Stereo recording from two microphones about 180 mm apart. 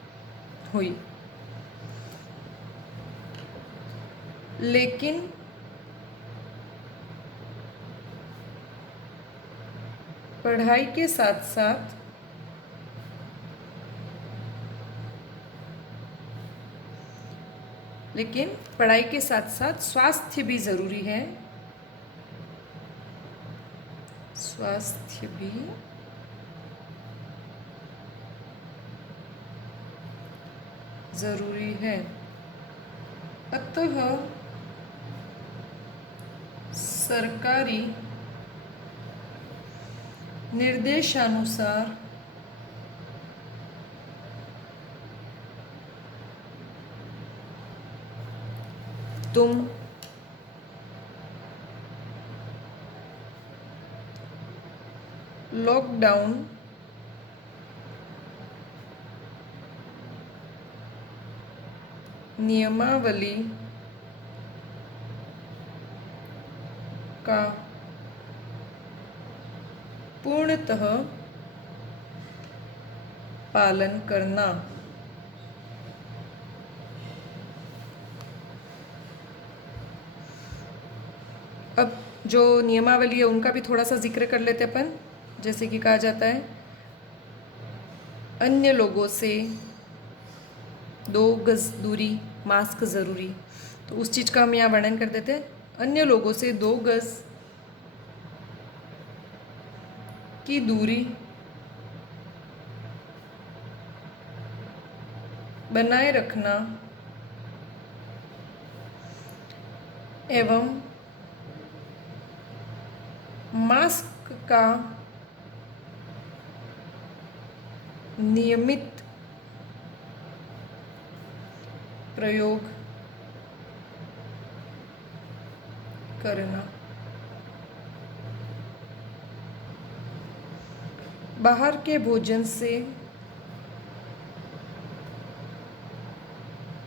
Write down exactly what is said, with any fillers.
हुई, लेकिन पढ़ाई के साथ साथ लेकिन पढ़ाई के साथ साथ स्वास्थ्य भी ज़रूरी है, स्वास्थ्य भी ज़रूरी है। अतः सरकारी निर्देशानुसार तुम लॉकडाउन नियमावली का पूर्णतः पालन करना। अब जो नियमावली है उनका भी थोड़ा सा जिक्र कर लेते अपन। जैसे कि कहा जाता है, अन्य लोगों से दो गज दूरी, मास्क ज़रूरी। तो उस चीज़ का हम यहाँ वर्णन कर देते हैं। अन्य लोगों से दो गज की दूरी बनाए रखना एवं मास्क का नियमित प्रयोग करना। बाहर के भोजन से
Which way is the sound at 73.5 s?
55° left (ahead or behind).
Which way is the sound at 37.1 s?
55° left (ahead or behind).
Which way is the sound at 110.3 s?
55° left (ahead or behind).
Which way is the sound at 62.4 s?
55° left (ahead or behind).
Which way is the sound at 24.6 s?
55° left (ahead or behind).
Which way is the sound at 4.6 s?
60° left (ahead or behind).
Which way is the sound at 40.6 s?
55° left (ahead or behind).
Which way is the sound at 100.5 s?
55° left (ahead or behind).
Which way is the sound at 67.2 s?
55° left (ahead or behind).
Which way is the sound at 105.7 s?
60° left (ahead or behind).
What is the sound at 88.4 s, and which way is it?
Speech, 55° left (ahead or behind).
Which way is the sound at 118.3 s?
60° left (ahead or behind).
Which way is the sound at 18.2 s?
55° left (ahead or behind).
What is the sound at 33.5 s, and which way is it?
A woman's voice, 55° left (ahead or behind).